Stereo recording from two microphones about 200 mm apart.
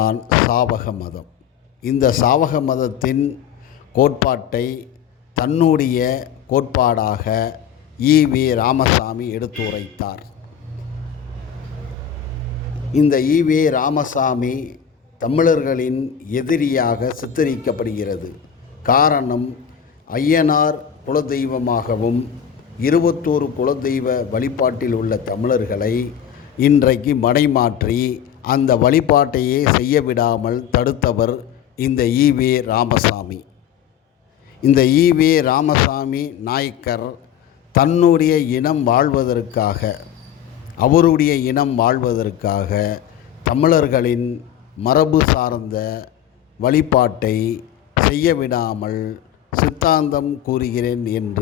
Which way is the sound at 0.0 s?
45° left (ahead or behind).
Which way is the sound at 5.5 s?
30° left (ahead or behind).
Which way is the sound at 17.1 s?
45° left (ahead or behind).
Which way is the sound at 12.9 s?
40° left (ahead or behind).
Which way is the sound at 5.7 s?
45° left (ahead or behind).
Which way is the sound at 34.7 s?
50° left (ahead or behind).